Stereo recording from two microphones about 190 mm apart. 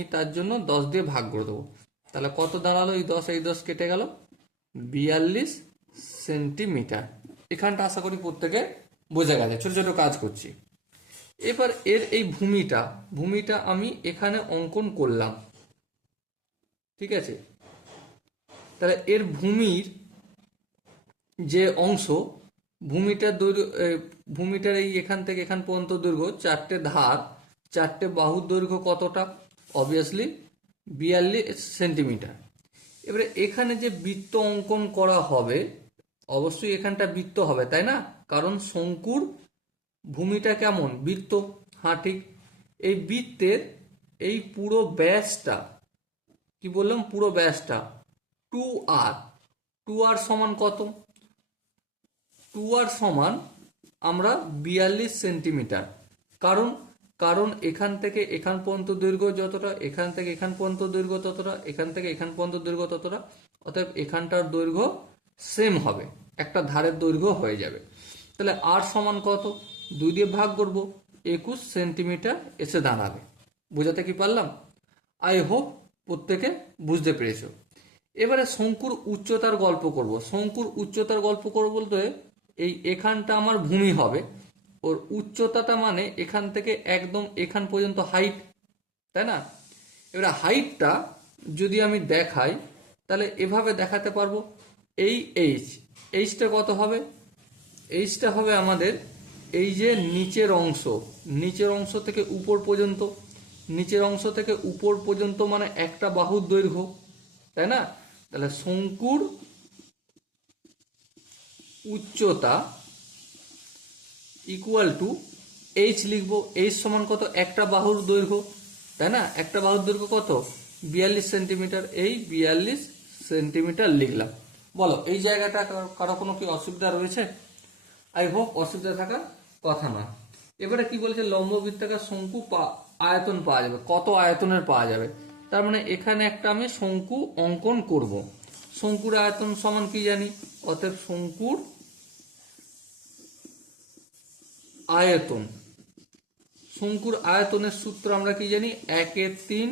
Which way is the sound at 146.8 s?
50° right (ahead or behind).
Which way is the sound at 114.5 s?
50° right (ahead or behind).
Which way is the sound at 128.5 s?
50° right (ahead or behind).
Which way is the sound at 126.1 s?
35° right (ahead or behind).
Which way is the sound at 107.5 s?
50° right (ahead or behind).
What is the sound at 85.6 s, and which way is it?
Speech, 50° right (ahead or behind).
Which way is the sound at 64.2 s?
50° right (ahead or behind).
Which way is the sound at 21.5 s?
50° right (ahead or behind).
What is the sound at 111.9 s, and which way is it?
Speech, 50° right (ahead or behind).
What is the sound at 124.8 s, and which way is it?
Speech, 30° right (ahead or behind).